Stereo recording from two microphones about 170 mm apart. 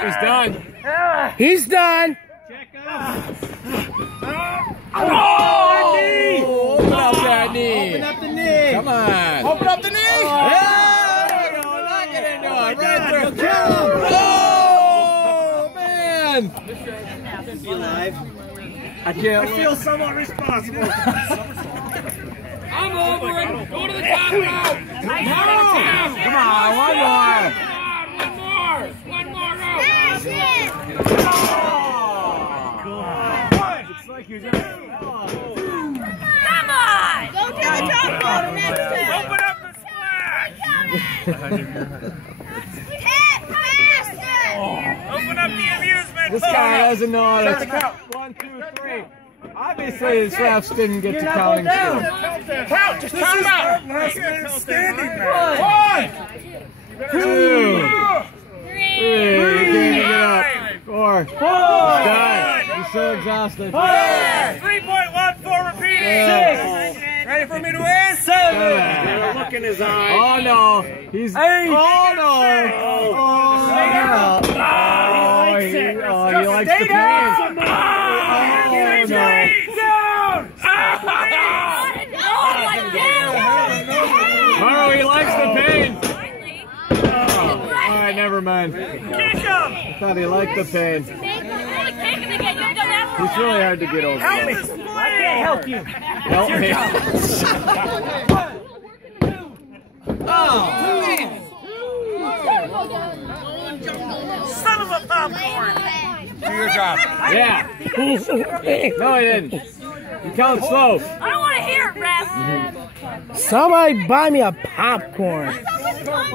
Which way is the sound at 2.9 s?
10° right (ahead or behind).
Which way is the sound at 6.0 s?
70° left (ahead or behind).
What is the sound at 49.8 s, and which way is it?
A man's voice, 55° left (ahead or behind).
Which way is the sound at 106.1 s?
45° right (ahead or behind).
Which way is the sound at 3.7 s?
10° right (ahead or behind).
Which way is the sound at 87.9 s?
55° left (ahead or behind).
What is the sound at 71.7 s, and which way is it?
Speech, 60° left (ahead or behind).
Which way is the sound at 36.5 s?
5° left (ahead or behind).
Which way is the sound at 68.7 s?
60° left (ahead or behind).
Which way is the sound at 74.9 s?
60° left (ahead or behind).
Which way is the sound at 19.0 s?
60° left (ahead or behind).